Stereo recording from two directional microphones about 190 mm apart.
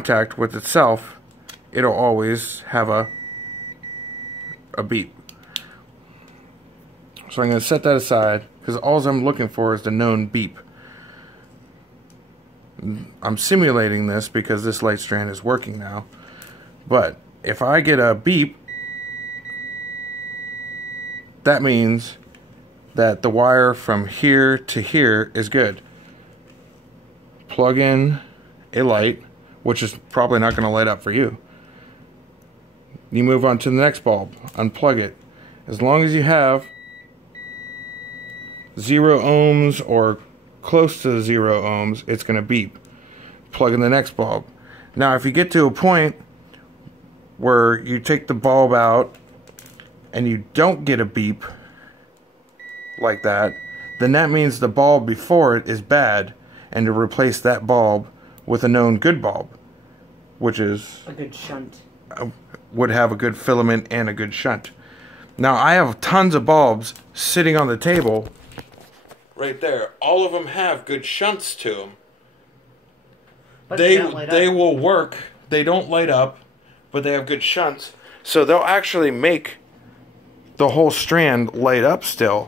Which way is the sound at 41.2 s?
40° right (ahead or behind).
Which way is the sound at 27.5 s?
30° right (ahead or behind).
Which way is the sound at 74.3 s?
35° left (ahead or behind).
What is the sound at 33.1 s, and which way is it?
Speech, 35° right (ahead or behind).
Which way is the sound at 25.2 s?
20° right (ahead or behind).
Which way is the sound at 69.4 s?
35° left (ahead or behind).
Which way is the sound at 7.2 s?
30° right (ahead or behind).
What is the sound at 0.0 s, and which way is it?
Speech, 10° right (ahead or behind).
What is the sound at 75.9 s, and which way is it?
Speech, 40° left (ahead or behind).